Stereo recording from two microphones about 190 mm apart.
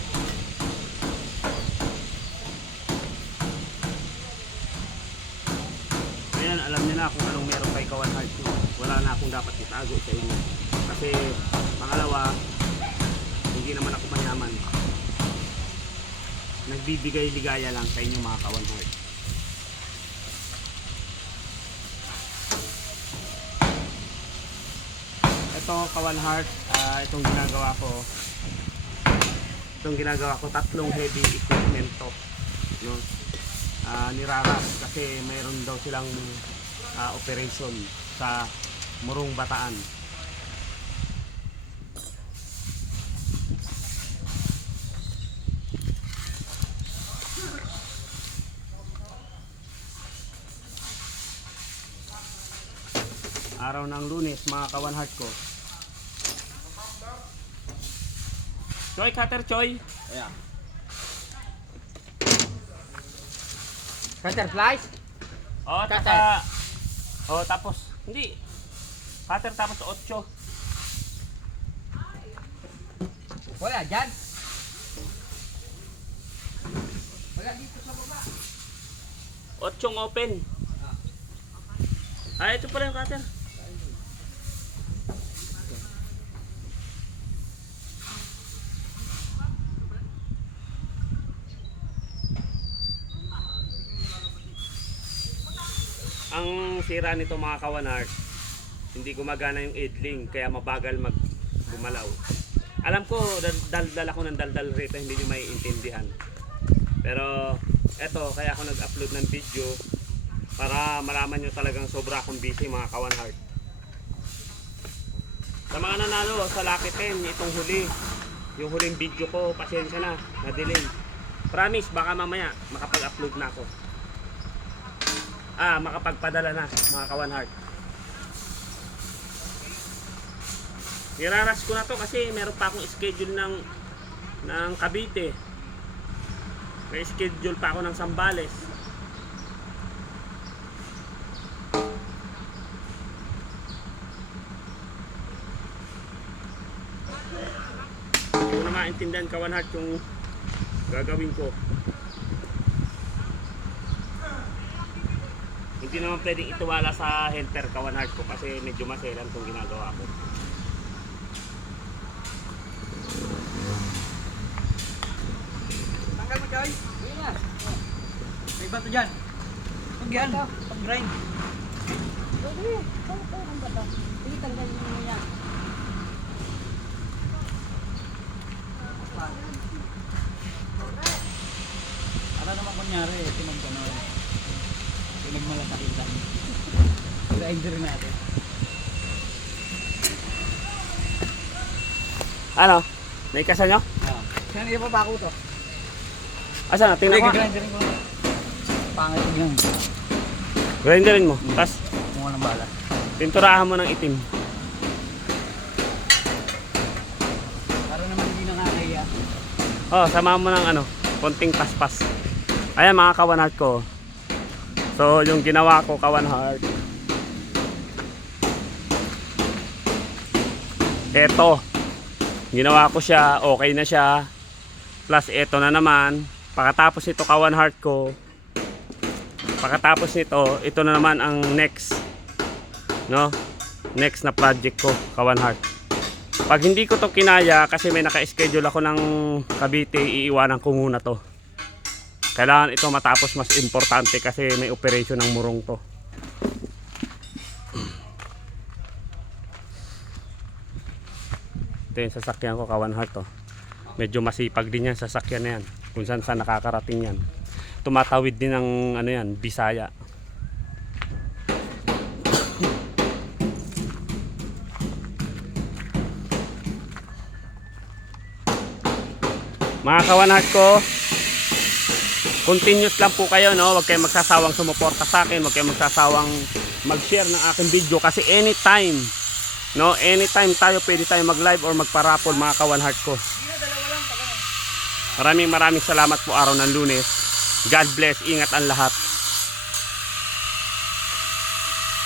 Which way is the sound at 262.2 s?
45° right (ahead or behind).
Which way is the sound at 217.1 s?
60° left (ahead or behind).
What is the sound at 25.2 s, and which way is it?
Speech, 15° left (ahead or behind).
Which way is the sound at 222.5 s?
10° left (ahead or behind).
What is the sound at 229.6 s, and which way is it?
Speech, centre (ahead or behind).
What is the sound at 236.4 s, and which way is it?
Speech, 5° left (ahead or behind).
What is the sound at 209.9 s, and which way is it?
Speech, centre (ahead or behind).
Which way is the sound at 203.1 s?
5° left (ahead or behind).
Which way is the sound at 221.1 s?
15° left (ahead or behind).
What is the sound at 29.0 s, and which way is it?
Door, 10° left (ahead or behind).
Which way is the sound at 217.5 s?
50° left (ahead or behind).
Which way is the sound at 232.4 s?
20° left (ahead or behind).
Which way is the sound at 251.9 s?
10° left (ahead or behind).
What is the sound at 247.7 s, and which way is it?
Music, centre (ahead or behind).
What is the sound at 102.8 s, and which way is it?
Speech, 5° left (ahead or behind).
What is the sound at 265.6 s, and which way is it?
Music, 45° right (ahead or behind).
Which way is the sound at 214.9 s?
15° left (ahead or behind).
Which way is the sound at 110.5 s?
5° left (ahead or behind).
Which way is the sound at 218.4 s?
40° left (ahead or behind).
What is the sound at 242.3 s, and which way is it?
Speech, 5° right (ahead or behind).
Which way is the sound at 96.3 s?
Centre (ahead or behind).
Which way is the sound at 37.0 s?
15° left (ahead or behind).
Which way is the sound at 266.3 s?
40° right (ahead or behind).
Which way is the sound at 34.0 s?
15° left (ahead or behind).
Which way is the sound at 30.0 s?
10° left (ahead or behind).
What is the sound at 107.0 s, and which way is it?
Speech, 5° left (ahead or behind).